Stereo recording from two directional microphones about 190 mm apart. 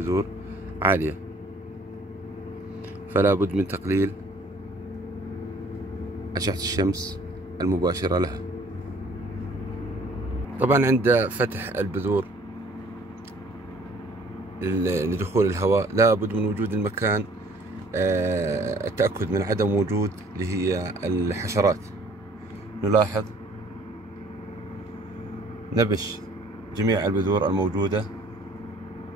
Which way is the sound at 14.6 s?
10° right (ahead or behind).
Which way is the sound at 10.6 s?
10° right (ahead or behind).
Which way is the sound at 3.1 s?
10° right (ahead or behind).